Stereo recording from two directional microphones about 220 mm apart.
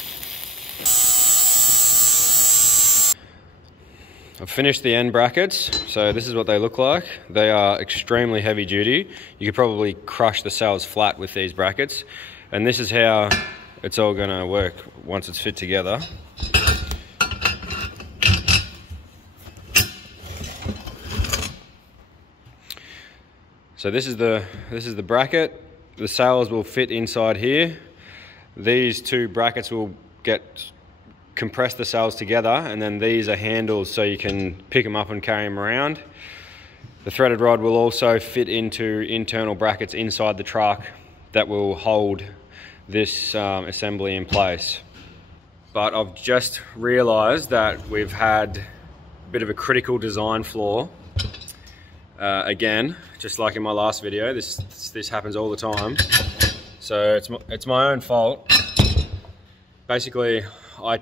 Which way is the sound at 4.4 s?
5° right (ahead or behind).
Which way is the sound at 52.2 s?
5° right (ahead or behind).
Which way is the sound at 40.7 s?
10° right (ahead or behind).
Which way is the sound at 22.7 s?
5° right (ahead or behind).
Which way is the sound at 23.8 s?
5° right (ahead or behind).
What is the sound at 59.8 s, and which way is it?
Speech, centre (ahead or behind).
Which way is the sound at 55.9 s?
15° left (ahead or behind).